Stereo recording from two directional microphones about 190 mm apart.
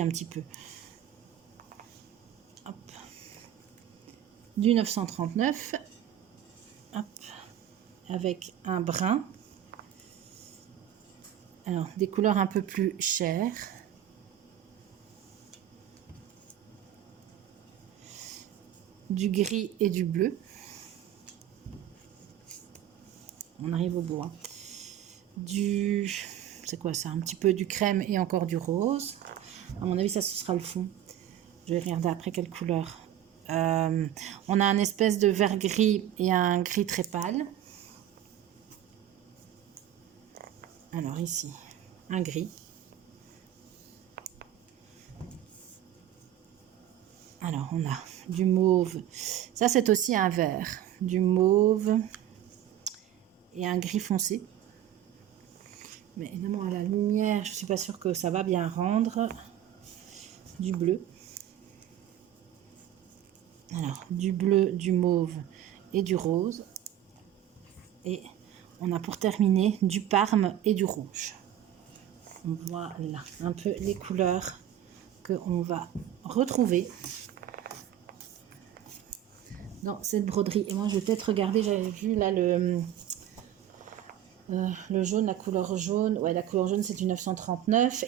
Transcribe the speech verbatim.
un petit peu. Hop. Du neuf cent trente-neuf. Hop. Avec un brun. Alors, des couleurs un peu plus chères. Du gris et du bleu. On arrive au bout. Hein. Du... C'est quoi ça? Un petit peu du crème et encore du rose. À mon avis, ça, ce sera le fond. Je vais regarder après quelle couleur. Euh, on a un espèce de vert gris et un gris très pâle. Alors ici, un gris. Alors, on a du mauve. Ça, c'est aussi un vert. Du mauve et un gris foncé. Mais évidemment, à la lumière, je ne suis pas sûre que ça va bien rendre. Du bleu. Alors, du bleu, du mauve et du rose. Et on a pour terminer du parme et du rouge. Voilà, un peu les couleurs qu'on va retrouver dans cette broderie. Et moi, je vais peut-être regarder, j'avais vu là le... Euh, le jaune, la couleur jaune, ouais, la couleur jaune c'est du neuf cent trente-neuf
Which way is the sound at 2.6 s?
35° right (ahead or behind).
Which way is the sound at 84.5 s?
40° right (ahead or behind).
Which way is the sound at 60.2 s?
35° right (ahead or behind).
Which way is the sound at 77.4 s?
55° right (ahead or behind).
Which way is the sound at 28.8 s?
35° right (ahead or behind).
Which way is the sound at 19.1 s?
35° right (ahead or behind).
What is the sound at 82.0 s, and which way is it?
Speech, 45° right (ahead or behind).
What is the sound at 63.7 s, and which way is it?
Speech, 35° right (ahead or behind).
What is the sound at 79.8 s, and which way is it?
Speech, 40° right (ahead or behind).